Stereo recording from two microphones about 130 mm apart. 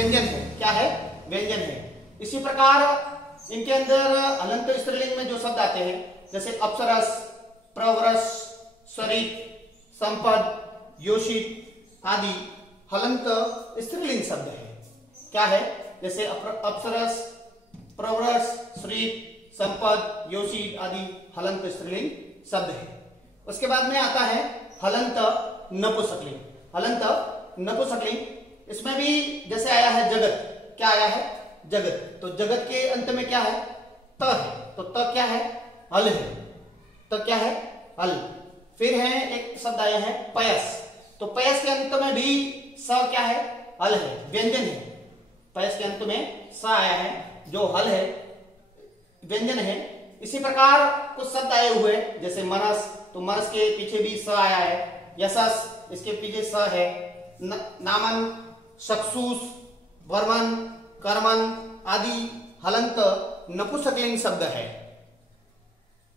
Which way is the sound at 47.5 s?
15° left (ahead or behind).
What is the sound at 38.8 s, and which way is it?
A man's voice, 15° left (ahead or behind).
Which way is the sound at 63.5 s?
15° left (ahead or behind).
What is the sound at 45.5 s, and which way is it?
Speech, 10° left (ahead or behind).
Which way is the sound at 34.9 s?
20° left (ahead or behind).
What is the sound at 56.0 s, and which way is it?
Speech, 15° left (ahead or behind).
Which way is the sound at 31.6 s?
20° left (ahead or behind).